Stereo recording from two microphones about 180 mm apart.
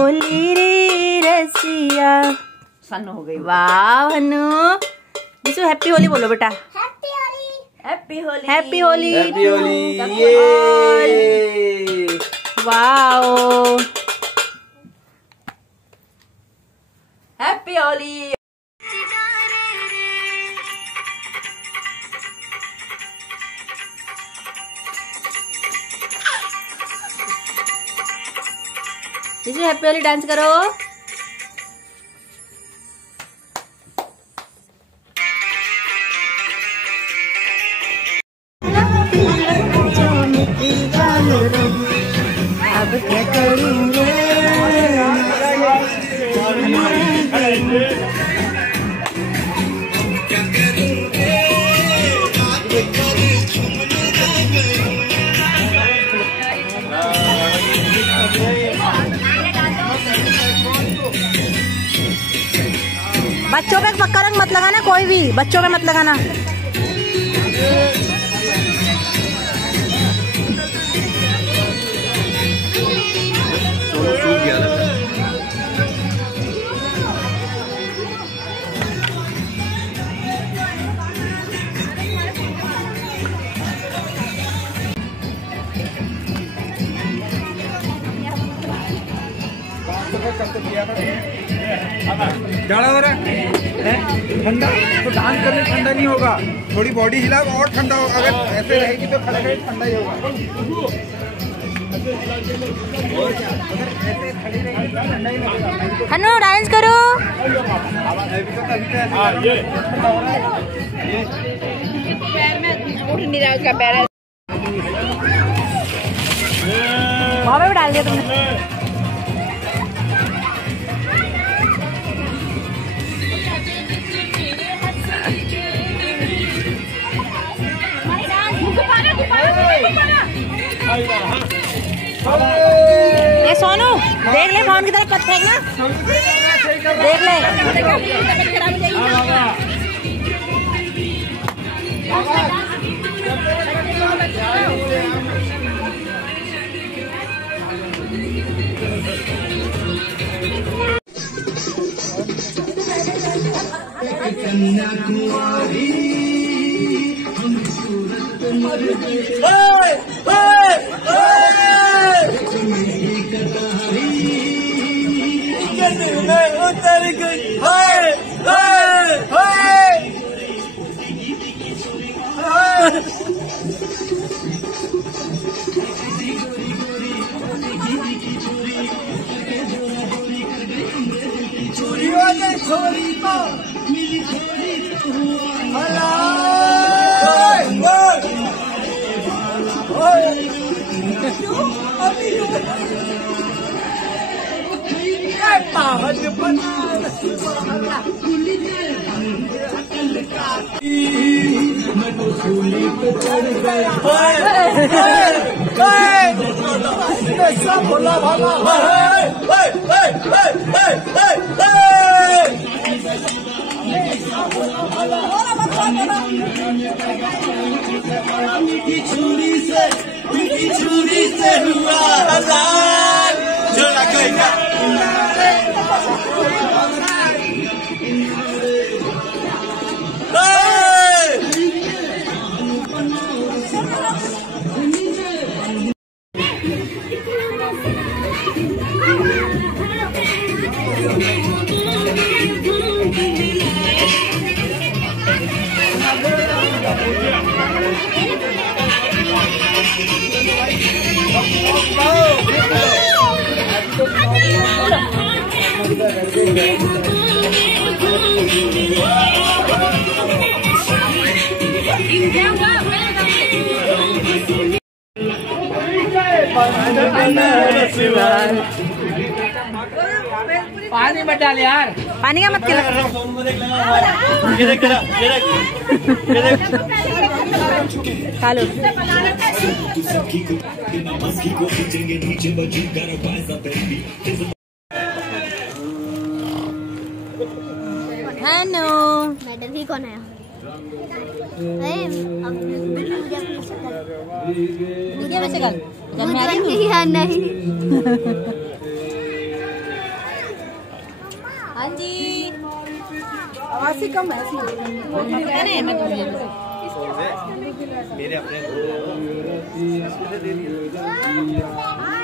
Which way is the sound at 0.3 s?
10° right (ahead or behind).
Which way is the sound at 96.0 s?
30° left (ahead or behind).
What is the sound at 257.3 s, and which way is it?
Music, 50° left (ahead or behind).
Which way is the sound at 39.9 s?
35° right (ahead or behind).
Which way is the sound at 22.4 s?
10° left (ahead or behind).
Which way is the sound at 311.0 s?
20° right (ahead or behind).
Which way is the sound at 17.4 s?
Centre (ahead or behind).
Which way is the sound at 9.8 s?
Centre (ahead or behind).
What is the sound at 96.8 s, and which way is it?
Speech, 65° left (ahead or behind).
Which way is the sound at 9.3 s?
25° left (ahead or behind).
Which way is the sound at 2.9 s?
Centre (ahead or behind).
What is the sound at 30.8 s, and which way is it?
Music, 65° right (ahead or behind).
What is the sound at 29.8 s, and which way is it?
A woman's voice, 5° left (ahead or behind).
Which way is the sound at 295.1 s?
20° left (ahead or behind).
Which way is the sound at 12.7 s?
5° right (ahead or behind).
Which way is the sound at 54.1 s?
45° left (ahead or behind).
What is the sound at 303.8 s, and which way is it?
A woman's voice, 20° right (ahead or behind).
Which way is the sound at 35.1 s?
60° right (ahead or behind).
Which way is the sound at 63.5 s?
15° left (ahead or behind).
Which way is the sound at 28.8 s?
5° right (ahead or behind).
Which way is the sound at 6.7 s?
20° left (ahead or behind).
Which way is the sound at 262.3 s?
70° left (ahead or behind).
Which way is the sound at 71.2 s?
60° left (ahead or behind).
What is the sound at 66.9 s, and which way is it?
Music, 70° left (ahead or behind).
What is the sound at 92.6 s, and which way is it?
Speech, 75° left (ahead or behind).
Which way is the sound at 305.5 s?
40° left (ahead or behind).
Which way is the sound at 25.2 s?
30° right (ahead or behind).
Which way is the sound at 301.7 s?
30° left (ahead or behind).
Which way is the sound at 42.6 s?
50° left (ahead or behind).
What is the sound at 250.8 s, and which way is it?
Music, 50° left (ahead or behind).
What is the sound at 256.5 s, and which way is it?
Music, 65° left (ahead or behind).